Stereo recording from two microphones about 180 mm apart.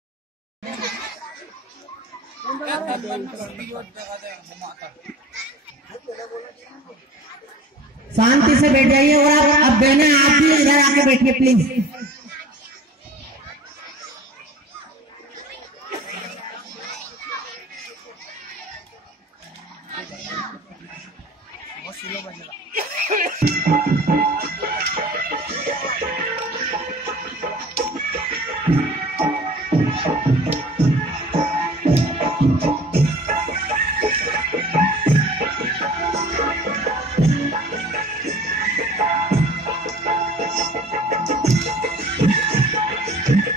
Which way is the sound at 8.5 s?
60° right (ahead or behind).